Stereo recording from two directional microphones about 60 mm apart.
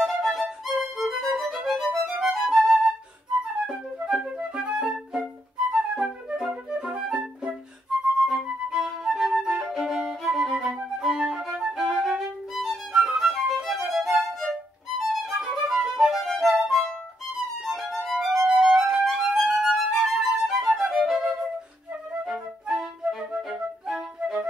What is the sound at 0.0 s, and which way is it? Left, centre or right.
Music, centre.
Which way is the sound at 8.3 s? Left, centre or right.
Centre.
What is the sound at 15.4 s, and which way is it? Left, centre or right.
Music, centre.